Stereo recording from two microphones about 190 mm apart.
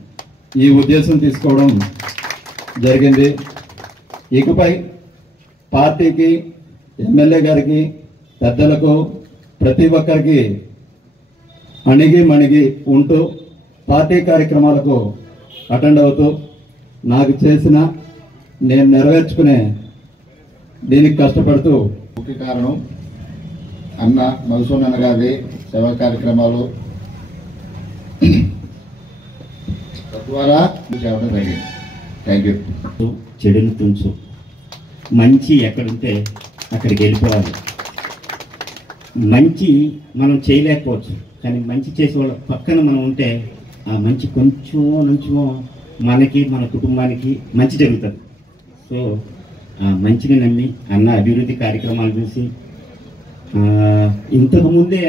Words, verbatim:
ఈ ఉద్దేశం తీసుకోవడం జరిగింది. ఇకపై పార్టీకి, ఎమ్మెల్యే గారికి, పెద్దలకు, ప్రతి ఒక్కరికి అణిగి మణిగి ఉంటూ పార్టీ కార్యక్రమాలకు అటెండ్ అవుతూ నాకు చేసిన నేను నెరవేర్చుకునే దీనికి కష్టపడుతూ ముఖ్య కారణం అన్న మధుసూదన్ అన్న గారి సేవా కార్యక్రమాలు తద్వారా చేయడం జరిగింది. Thank you. చెడును తుంచు, మంచి ఎక్కడుంటే అక్కడికి వెళ్ళిపోవాలి. మంచి మనం చేయలేకపోవచ్చు, కానీ మంచి చేసే వాళ్ళ పక్కన మనం ఉంటే ఆ మంచి కొంచెం నుంచో మనకి, మన కుటుంబానికి మంచి జరుగుతుంది. సో ఆ మంచిని నమ్మి అన్న అభివృద్ధి కార్యక్రమాలు చూసి ఇంతకుముందే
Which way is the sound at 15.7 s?
45° left (ahead or behind).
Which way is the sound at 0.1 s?
45° left (ahead or behind).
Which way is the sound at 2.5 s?
40° left (ahead or behind).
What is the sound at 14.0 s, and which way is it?
A man's voice, 55° left (ahead or behind).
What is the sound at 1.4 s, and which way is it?
A man's voice, 55° left (ahead or behind).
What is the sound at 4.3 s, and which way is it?
A man's voice, 50° left (ahead or behind).